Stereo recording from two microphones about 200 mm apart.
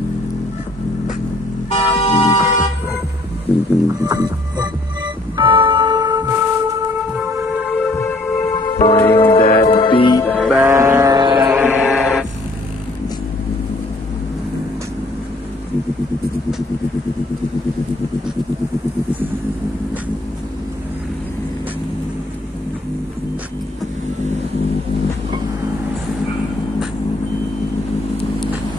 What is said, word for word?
that beat back.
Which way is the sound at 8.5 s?
20° left (ahead or behind).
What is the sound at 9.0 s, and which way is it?
Music, 15° left (ahead or behind).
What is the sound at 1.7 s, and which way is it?
Vehicle, 30° left (ahead or behind).